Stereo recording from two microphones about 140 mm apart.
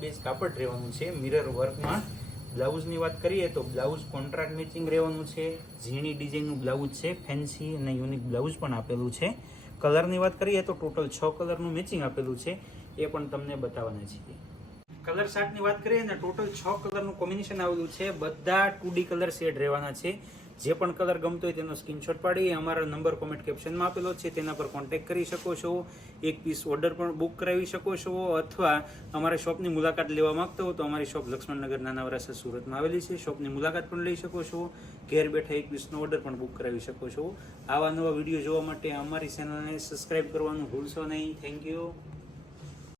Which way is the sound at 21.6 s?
30° right (ahead or behind).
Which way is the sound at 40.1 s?
20° left (ahead or behind).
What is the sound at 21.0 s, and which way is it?
Speech, 30° right (ahead or behind).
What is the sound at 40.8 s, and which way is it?
Speech, 5° left (ahead or behind).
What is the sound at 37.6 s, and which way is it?
A man's voice, 20° left (ahead or behind).